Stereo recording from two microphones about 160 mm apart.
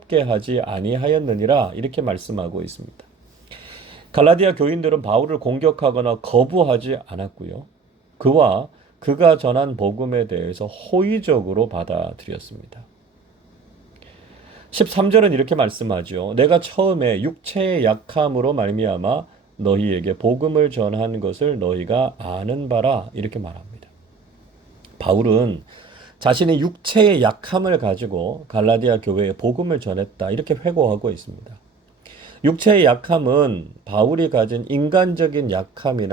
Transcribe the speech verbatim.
함께 하지 아니하였느니라 이렇게 말씀하고 있습니다. 갈라디아 교인들은 바울을 공격하거나 거부하지 않았고요. 그와 그가 전한 복음에 대해서 호의적으로 받아들였습니다. 십삼 절은 이렇게 말씀하죠. 내가 처음에 육체의 약함으로 말미암아 너희에게 복음을 전한 것을 너희가 아는 바라 이렇게 말합니다. 바울은 자신의 육체의 약함을 가지고 갈라디아 교회에 복음을 전했다 이렇게 회고하고 있습니다. 육체의 약함은 바울이 가진 인간적인 약함이나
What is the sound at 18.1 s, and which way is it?
Speech, 35° right (ahead or behind).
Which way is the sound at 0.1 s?
35° right (ahead or behind).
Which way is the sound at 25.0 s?
35° right (ahead or behind).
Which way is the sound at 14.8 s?
35° right (ahead or behind).